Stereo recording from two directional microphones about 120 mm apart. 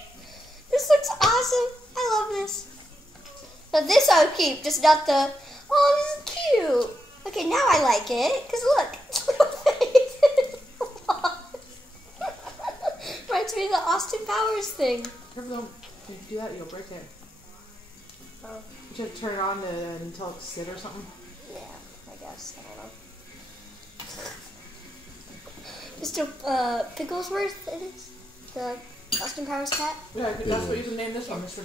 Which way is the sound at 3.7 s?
Centre (ahead or behind).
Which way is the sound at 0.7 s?
Centre (ahead or behind).